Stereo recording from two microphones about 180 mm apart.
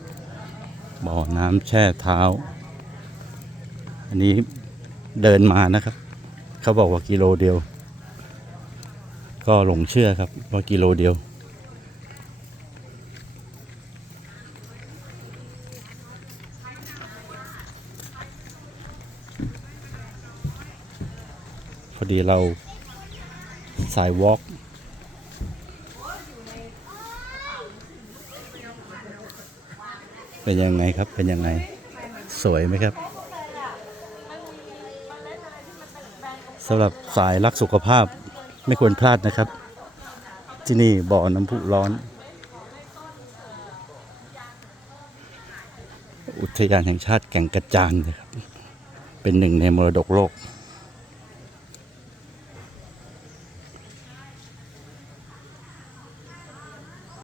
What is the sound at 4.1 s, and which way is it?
Speech, 25° right (ahead or behind).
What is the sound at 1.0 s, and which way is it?
Speech, 35° right (ahead or behind).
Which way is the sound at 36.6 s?
35° right (ahead or behind).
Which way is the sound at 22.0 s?
35° right (ahead or behind).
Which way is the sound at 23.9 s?
35° right (ahead or behind).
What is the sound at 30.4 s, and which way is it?
Speech, 35° right (ahead or behind).